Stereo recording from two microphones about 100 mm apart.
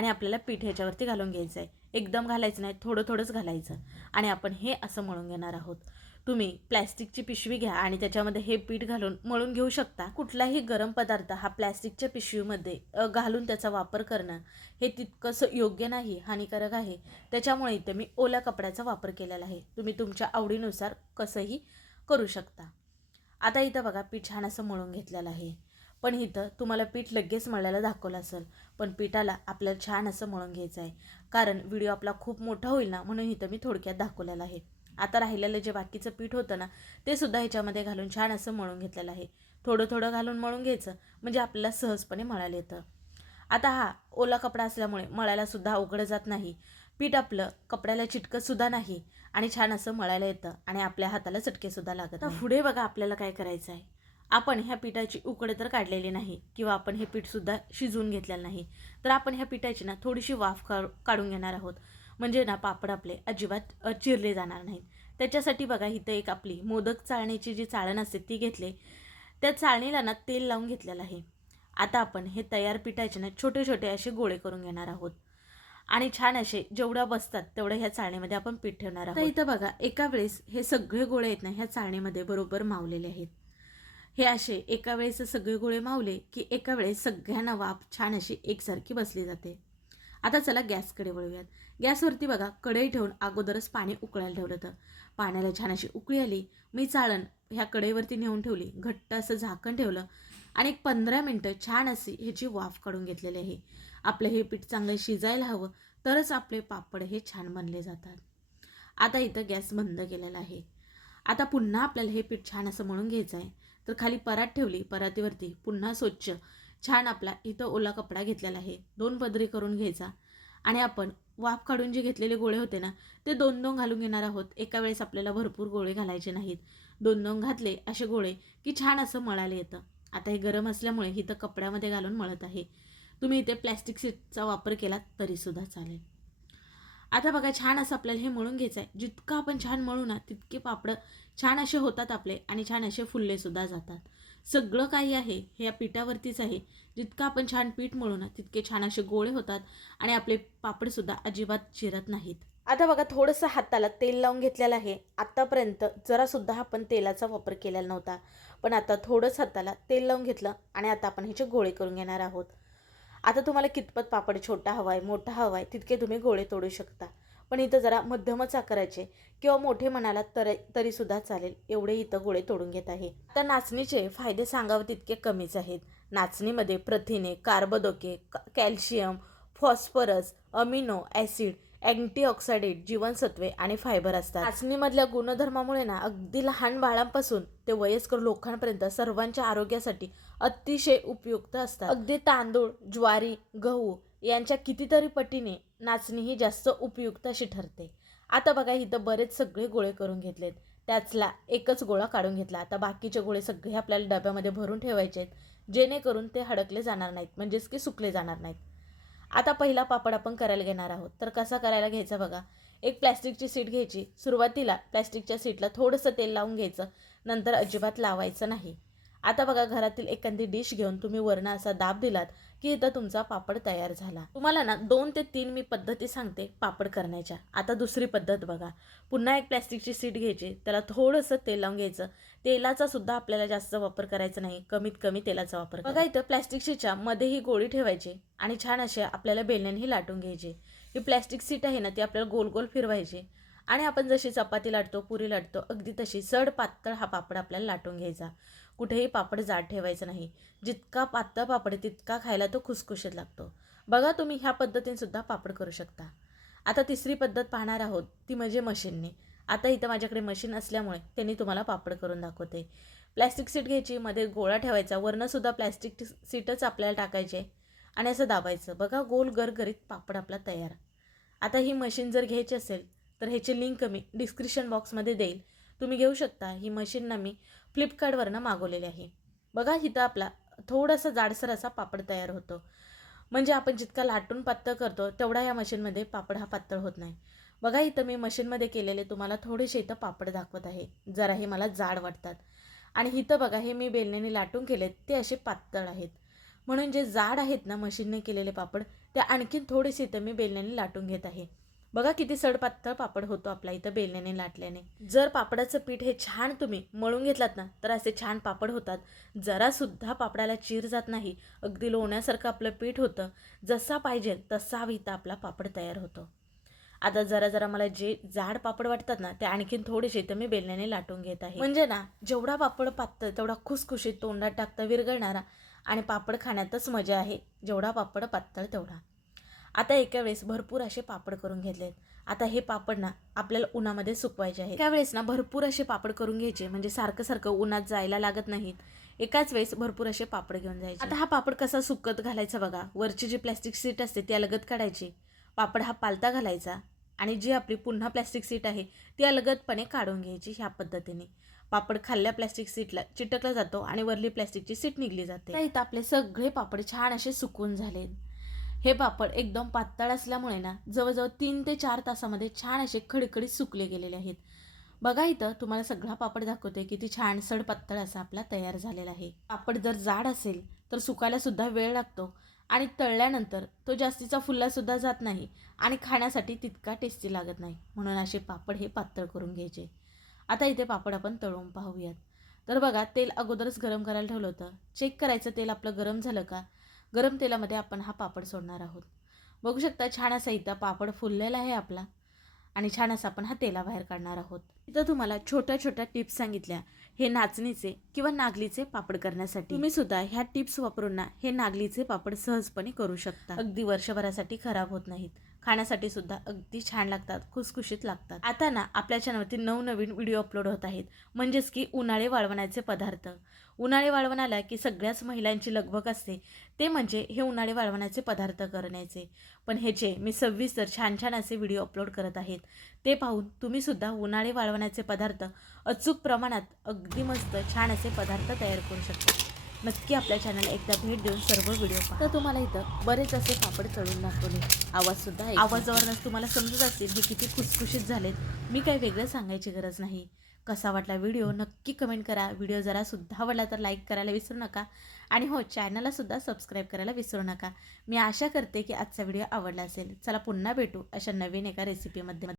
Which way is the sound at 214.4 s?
40° left (ahead or behind).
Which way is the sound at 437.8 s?
30° left (ahead or behind).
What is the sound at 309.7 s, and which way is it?
A woman's voice, 20° left (ahead or behind).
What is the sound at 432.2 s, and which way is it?
A woman's voice, 40° left (ahead or behind).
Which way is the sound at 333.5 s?
25° left (ahead or behind).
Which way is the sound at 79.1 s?
35° left (ahead or behind).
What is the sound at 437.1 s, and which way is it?
Speech, 20° right (ahead or behind).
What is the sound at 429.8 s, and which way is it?
Speech, 30° left (ahead or behind).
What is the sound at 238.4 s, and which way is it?
A woman's voice, 30° left (ahead or behind).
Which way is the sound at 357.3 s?
40° left (ahead or behind).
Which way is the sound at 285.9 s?
35° left (ahead or behind).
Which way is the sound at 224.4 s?
25° left (ahead or behind).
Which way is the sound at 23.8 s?
30° left (ahead or behind).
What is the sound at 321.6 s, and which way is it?
A woman's voice, 30° left (ahead or behind).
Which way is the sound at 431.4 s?
10° right (ahead or behind).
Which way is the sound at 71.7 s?
25° left (ahead or behind).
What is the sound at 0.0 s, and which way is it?
A woman's voice, 20° left (ahead or behind).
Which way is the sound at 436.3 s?
25° left (ahead or behind).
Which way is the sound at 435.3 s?
40° left (ahead or behind).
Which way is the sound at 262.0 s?
25° left (ahead or behind).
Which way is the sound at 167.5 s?
35° left (ahead or behind).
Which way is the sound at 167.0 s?
35° left (ahead or behind).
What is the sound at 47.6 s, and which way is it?
A woman's voice, 25° left (ahead or behind).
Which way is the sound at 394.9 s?
35° left (ahead or behind).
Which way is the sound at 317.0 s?
20° left (ahead or behind).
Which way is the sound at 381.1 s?
40° left (ahead or behind).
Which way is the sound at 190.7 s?
35° left (ahead or behind).